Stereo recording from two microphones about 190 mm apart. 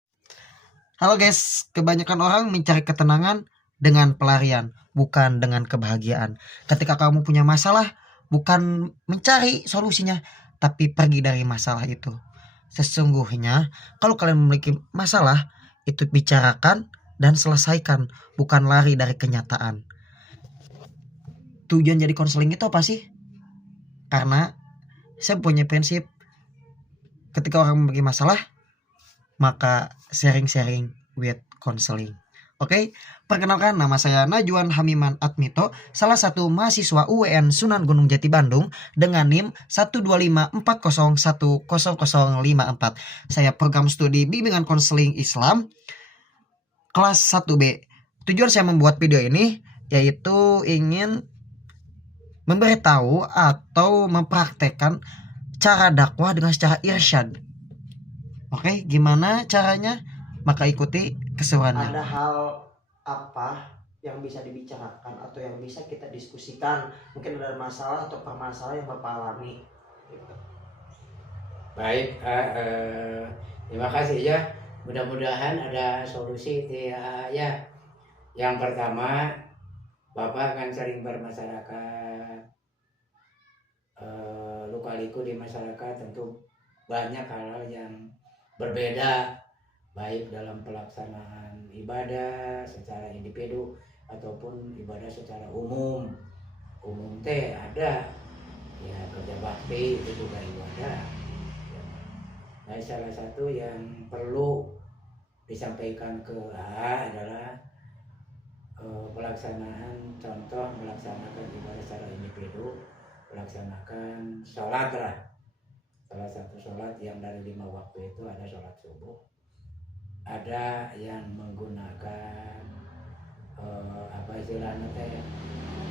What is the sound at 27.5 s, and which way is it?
Speech, 10° right (ahead or behind).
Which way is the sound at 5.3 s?
10° right (ahead or behind).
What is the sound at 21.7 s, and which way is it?
Speech, 15° right (ahead or behind).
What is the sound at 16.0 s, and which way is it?
Speech, 15° right (ahead or behind).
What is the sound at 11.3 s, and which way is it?
Speech, 15° right (ahead or behind).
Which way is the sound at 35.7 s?
10° right (ahead or behind).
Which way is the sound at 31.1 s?
10° right (ahead or behind).